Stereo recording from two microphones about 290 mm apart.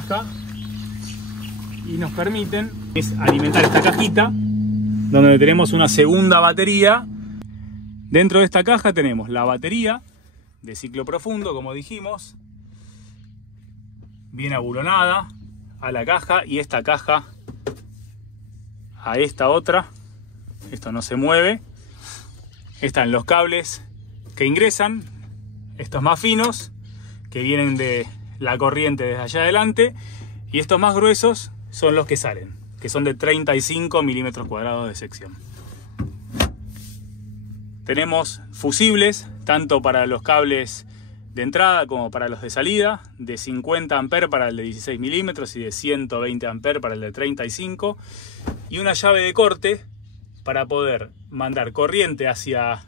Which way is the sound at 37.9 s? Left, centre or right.
Centre.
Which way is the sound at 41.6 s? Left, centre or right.
Centre.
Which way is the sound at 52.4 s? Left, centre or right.
Left.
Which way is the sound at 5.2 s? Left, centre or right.
Right.